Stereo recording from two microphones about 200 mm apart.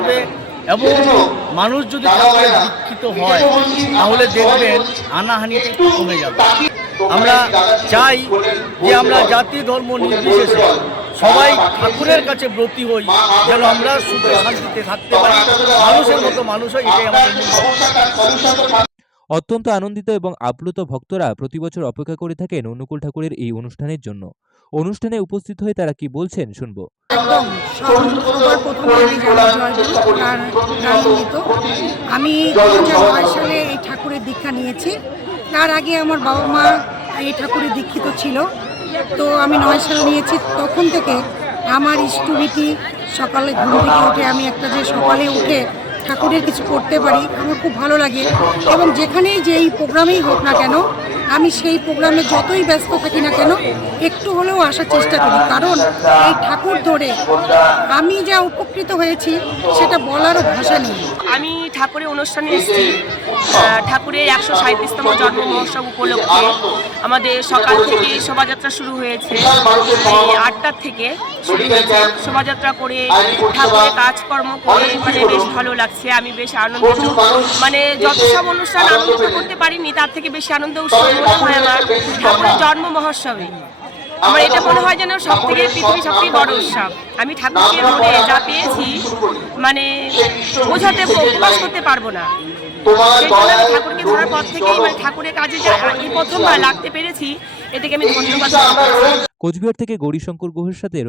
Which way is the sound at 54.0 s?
5° right (ahead or behind).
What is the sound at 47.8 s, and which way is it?
Speech, 5° right (ahead or behind).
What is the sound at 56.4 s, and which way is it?
Speech, 5° right (ahead or behind).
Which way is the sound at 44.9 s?
5° right (ahead or behind).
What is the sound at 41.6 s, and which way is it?
Speech, 5° right (ahead or behind).